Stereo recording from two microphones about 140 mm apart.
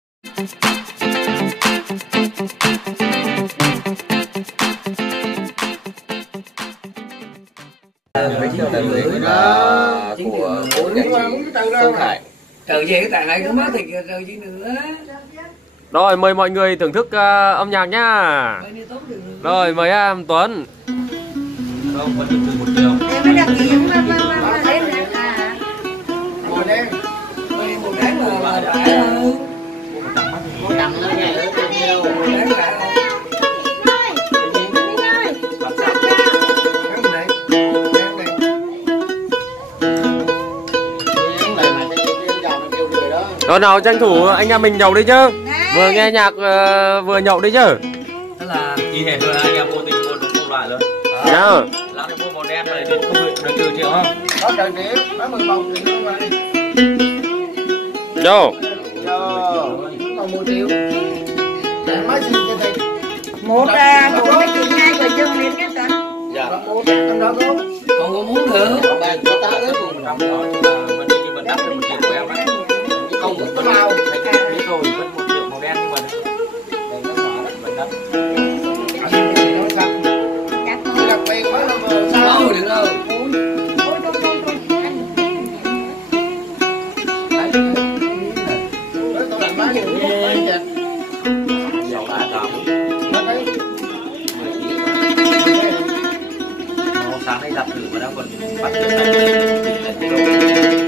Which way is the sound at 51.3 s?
30° right (ahead or behind).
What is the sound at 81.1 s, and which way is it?
Music, 90° right.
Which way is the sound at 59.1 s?
15° right (ahead or behind).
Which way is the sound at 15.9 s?
10° right (ahead or behind).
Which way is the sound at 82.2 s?
40° right (ahead or behind).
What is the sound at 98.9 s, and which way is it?
Music, 15° left (ahead or behind).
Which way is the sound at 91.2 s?
15° left (ahead or behind).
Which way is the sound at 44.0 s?
30° right (ahead or behind).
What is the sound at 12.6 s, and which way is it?
Speech, 80° right.